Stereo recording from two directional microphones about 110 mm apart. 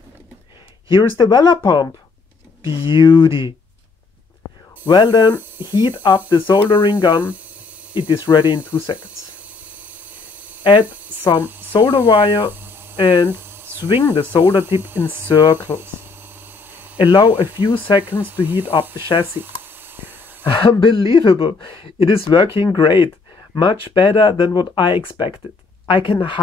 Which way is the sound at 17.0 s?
45° left (ahead or behind).